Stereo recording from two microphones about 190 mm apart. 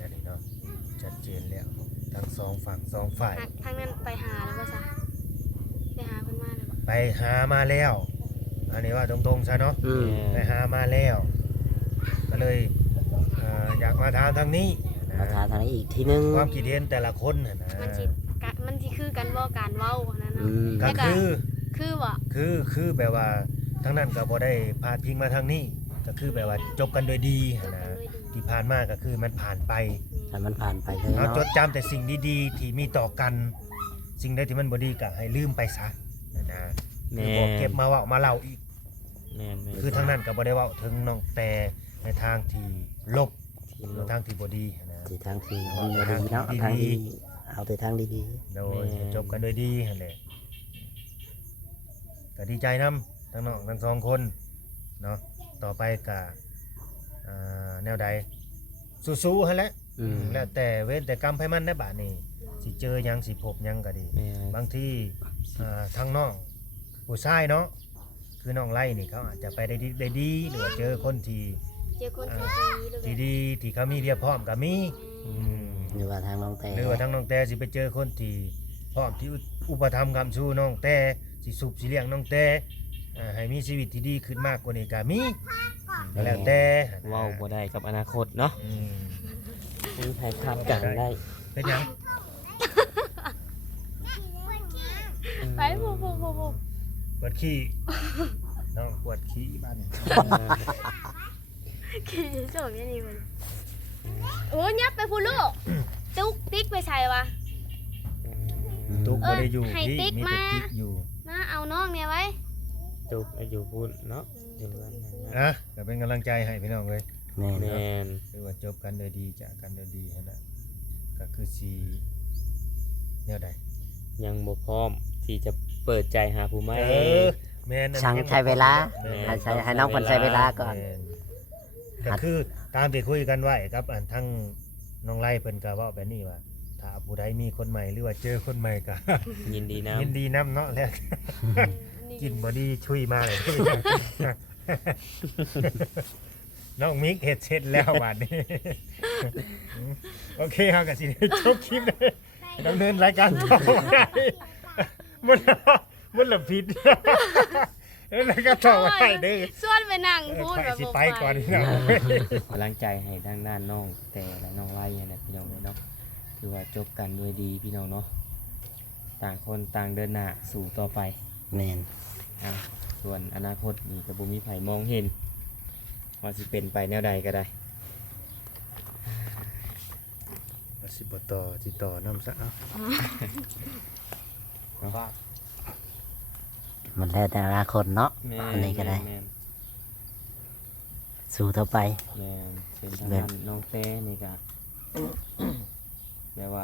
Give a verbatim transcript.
อันนี้เนาะชัดเจนแล้วทั้งสองฝั่งสองฝ่ายทางนั้นไปหาแล้วบ่ซะไปหาเพิ่นมาแล้วบ่ไปหามาแล้วอันนี้ว่าตรงๆซะเนาะไปหามาแล้วก็เลยเอ่ออยากมาถามทางนี้มาถามทางนี้อีกทีนึงความคิดเห็นแต่ละคนน่ะนะมันสิมันสิคือกันบ่การเว้านั่นเนาะก็คือคือบ่คือคือแบบว่าทางนั้นก็บ่ได้พาดพิงมาทางนี้ก็คือแบบว่าจบกันโดยดีนะที่ผ่านมาก็คือมันผ่านไปถ้ามันผ่านไปเลยเนาะเราจดจำแต่สิ่งดีๆที่มีต่อกันสิ่งใดที่มันบ่ดีก็ให้ลืมไปซะนะคือบ่เก็บมาเว้ามาเล่าอีกคือทางนั้นก็บ่ได้เว้าถึงน้องแต่ในทางที่ลบในทางที่บ่ดีนะที่ทางที่บ่ดีเนาะทางดีเอาแต่ทางดีๆโดยจบกันโดยดีนั่นแหละก็ดีใจนำทั้งน้องทั้งสองคนเนาะต่อไปก็อ่าแนวใดสู้ๆหั่นแหละแล้วแต่เว้นแต่กรรมไผมันได้บาดนี้สิเจอหยังสิพบหยังก็ดีบางทีอ่าทางน้องผู้ชายเนาะคือน้องไล่นี่เขาอาจจะไปได้ดีได้ดีหรือเจอคนที่เจอคนที่ดีที่เขามีเพียบพร้อมก็มีหรือว่าทางน้องแต่หรือว่าทางน้องแต่สิไปเจอคนที่พร้อมที่อุปถัมภ์ค้ำชูน้องแต่สิสุบสิเลี้ยงน้องแต่ให้มีชีวิตที่ดีขึ้นมากกว่านี้ก็มีแล้วแต่เว้าบ่ได้กับอนาคตเนาะมีใครคาดการณ์ได้เป็นหยังไปโผล่ๆๆปวดขี้น้องปวดขี้บ้านขี้จบยังนี่มันโอ้ยับไปพูดลูกตุ๊กติ๊กไปใส่วะตุ๊กบ่ได้อยู่ที่มีแต่ติ๊กอยู่มาเอาน้องเนี่ยไว้ตุ๊กอยู่พูดเนาะอ่ะก็เป็นกำลังใจให้พี่น้องเลยแม่นคือว่าจบกันโดยดีจากกันโดยดีนั่นแหละก็คือสิแนวใดยังบ่พร้อมที่จะเปิดใจหาผู้ใหม่แม่นช่างใช้เวลาให้ให้น้องเพิ่นใช้เวลาก่อนก็คือตามที่คุยกันไว้ครับอันทั้งน้องไล่เพิ่นก็เว้าแบบนี้ว่าถ้าผู้ใดมีคนใหม่หรือว่าเจอคนใหม่ก็ยินดีนำยินดีนำเนาะแล้วกินบ่ดีชุยมาเลยน้องมิกเฮ็ดเสร็จแล้วบัดนี้โอเคเฮาก็สิได้จบคลิปเลยดำเนินรายการต่อไปมันมันละผิดแล้วก็ต่อไปเด้อส่วนไปนั่งพูดแบบสิไปก่อนเนาะกำลังใจให้ทางด้านน้องแต่และน้องไล่เนี่ยพี่น้องเนาะคือว่าจบกันด้วยดีพี่น้องเนาะต่างคนต่างเดินหน้าสู่ต่อไปแม่นอ่ะส่วนอนาคตนี่ก็บ่มีไผมองเห็นว่าสิเป็นไปแนวใดก็ได้ว่าสิบ่ต่อสิต่อนำซะเอาว่ามันแล้วแต่อนาคตเนาะอันนี้ก็ได้สู่ต่อไปแม่นเป็นทางน้องเต้นี่ก็แปลว่า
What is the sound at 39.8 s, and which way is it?
Speech, 55° left (ahead or behind).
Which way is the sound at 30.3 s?
20° right (ahead or behind).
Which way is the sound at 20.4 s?
15° right (ahead or behind).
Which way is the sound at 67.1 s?
55° left (ahead or behind).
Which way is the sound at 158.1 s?
55° left (ahead or behind).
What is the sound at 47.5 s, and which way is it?
Speech, 20° right (ahead or behind).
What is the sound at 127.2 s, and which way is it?
Speech, 55° left (ahead or behind).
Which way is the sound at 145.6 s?
50° left (ahead or behind).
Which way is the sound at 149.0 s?
Centre (ahead or behind).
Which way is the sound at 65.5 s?
55° left (ahead or behind).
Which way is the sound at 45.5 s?
45° left (ahead or behind).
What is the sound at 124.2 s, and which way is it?
Speech, 30° left (ahead or behind).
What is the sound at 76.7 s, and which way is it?
Speech, 60° left (ahead or behind).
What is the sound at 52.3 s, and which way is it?
Speech, 55° left (ahead or behind).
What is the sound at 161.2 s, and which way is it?
Speech, 50° left (ahead or behind).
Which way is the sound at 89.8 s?
10° left (ahead or behind).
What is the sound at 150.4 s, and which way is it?
Speech, 55° left (ahead or behind).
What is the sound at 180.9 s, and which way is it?
Speech, 50° left (ahead or behind).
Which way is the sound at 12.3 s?
55° left (ahead or behind).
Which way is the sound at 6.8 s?
55° left (ahead or behind).